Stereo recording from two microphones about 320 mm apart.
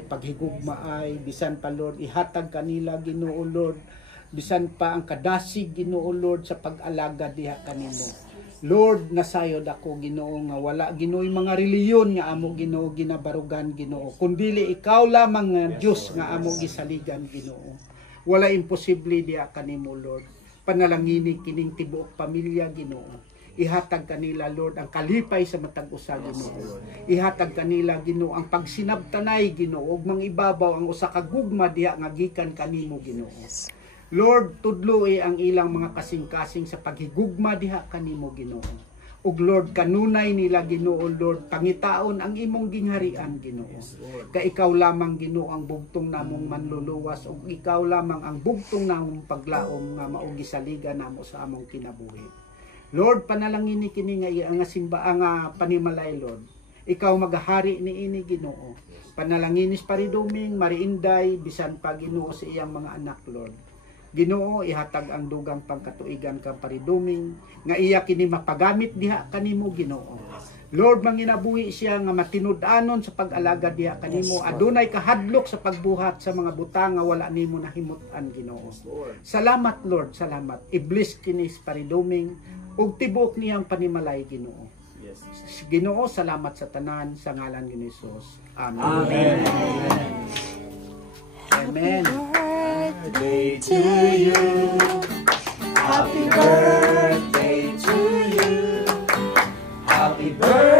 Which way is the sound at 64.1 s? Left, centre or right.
Left.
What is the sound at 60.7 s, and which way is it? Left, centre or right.
Speech, left.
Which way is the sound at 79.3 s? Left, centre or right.
Left.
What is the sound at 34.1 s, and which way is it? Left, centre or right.
Speech, left.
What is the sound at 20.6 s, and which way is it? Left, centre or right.
Speech, left.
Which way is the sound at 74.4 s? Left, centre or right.
Left.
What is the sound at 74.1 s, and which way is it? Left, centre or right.
Speech, centre.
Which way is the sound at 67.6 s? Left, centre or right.
Left.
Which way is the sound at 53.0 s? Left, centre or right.
Left.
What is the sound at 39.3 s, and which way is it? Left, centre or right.
Speech, left.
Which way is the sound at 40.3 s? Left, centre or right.
Left.